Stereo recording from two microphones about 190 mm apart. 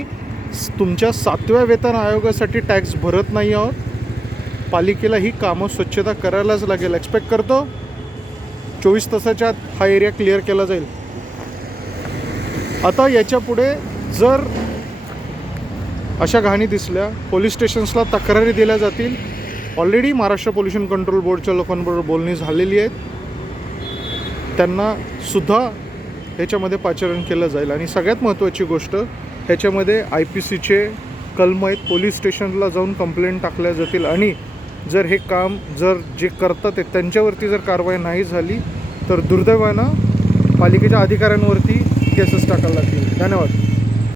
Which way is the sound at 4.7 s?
5° right (ahead or behind).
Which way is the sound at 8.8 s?
5° right (ahead or behind).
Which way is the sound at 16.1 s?
Centre (ahead or behind).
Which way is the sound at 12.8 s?
Centre (ahead or behind).